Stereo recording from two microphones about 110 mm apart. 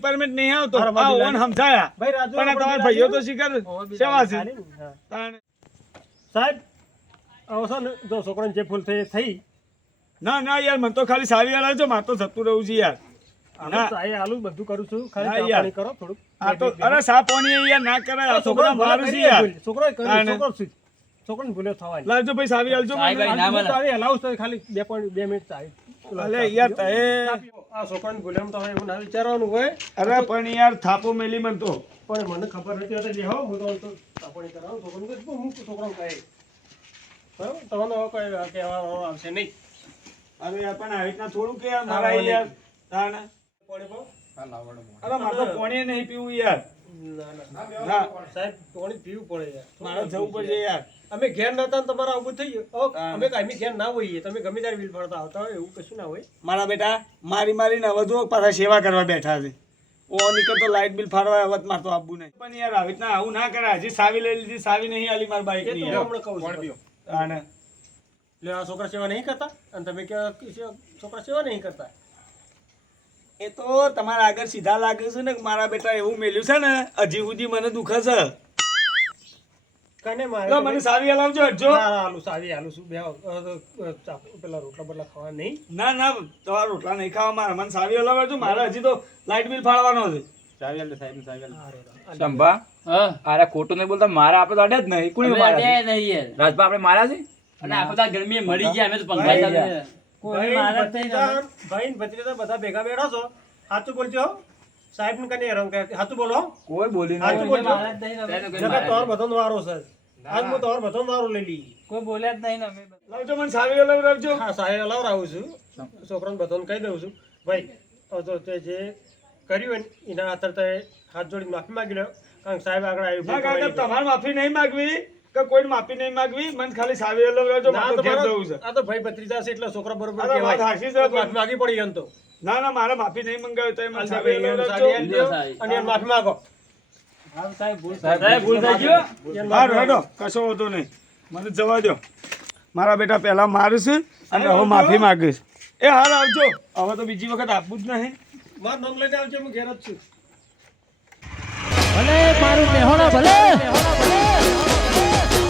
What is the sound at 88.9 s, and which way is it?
A man's voice, 5° right (ahead or behind).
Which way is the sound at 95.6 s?
40° left (ahead or behind).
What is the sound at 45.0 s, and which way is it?
A man's voice, 10° right (ahead or behind).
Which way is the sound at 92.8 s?
40° left (ahead or behind).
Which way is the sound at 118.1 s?
5° left (ahead or behind).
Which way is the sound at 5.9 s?
15° left (ahead or behind).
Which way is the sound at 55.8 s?
15° left (ahead or behind).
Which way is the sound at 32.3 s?
35° left (ahead or behind).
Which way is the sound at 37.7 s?
Centre (ahead or behind).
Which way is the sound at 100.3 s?
15° right (ahead or behind).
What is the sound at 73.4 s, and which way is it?
A man's voice, 10° right (ahead or behind).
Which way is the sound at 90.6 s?
45° left (ahead or behind).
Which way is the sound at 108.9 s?
10° right (ahead or behind).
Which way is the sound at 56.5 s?
Centre (ahead or behind).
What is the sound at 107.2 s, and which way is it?
Speech, 5° right (ahead or behind).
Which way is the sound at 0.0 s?
5° right (ahead or behind).